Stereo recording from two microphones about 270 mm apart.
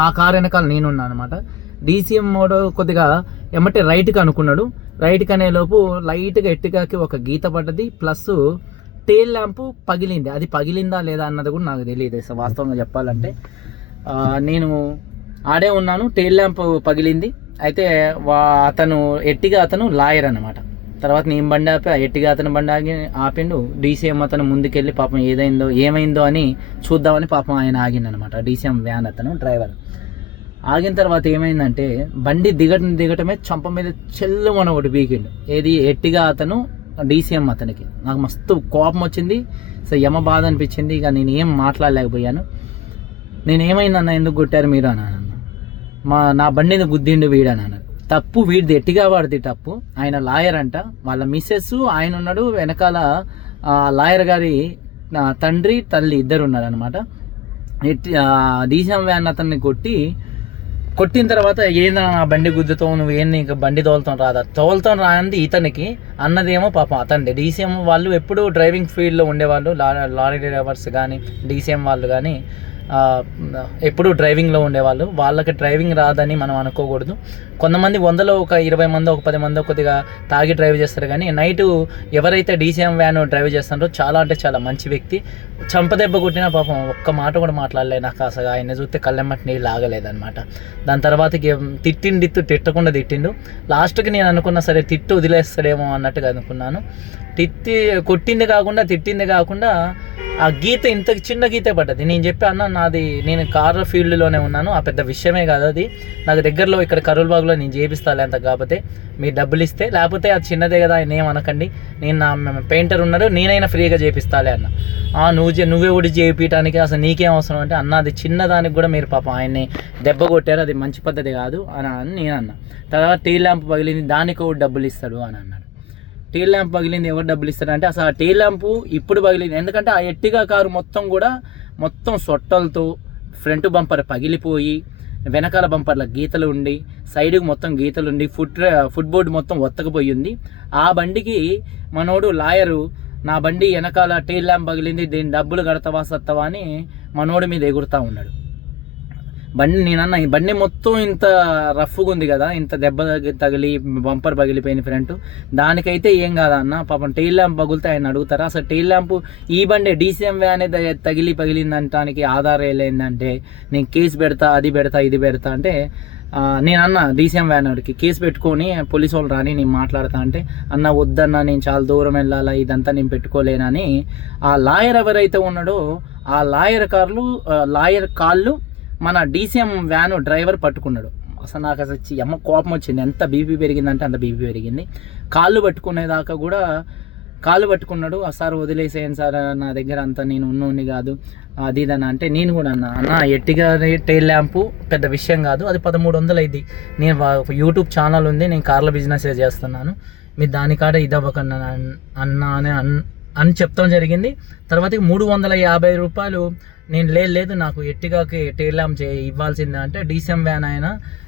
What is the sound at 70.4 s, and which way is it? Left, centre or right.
A man's voice, centre.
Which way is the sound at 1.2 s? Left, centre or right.
Centre.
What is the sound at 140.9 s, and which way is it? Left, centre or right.
Speech, right.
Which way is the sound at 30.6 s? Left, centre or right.
Centre.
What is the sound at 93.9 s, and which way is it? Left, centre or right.
Speech, right.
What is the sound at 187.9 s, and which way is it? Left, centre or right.
Speech, right.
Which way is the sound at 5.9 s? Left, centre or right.
Centre.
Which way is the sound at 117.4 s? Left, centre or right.
Right.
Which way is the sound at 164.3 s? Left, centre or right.
Right.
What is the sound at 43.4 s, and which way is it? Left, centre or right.
Speech, right.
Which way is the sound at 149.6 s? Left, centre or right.
Right.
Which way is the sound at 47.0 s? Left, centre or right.
Right.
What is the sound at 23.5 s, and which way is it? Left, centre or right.
Speech, right.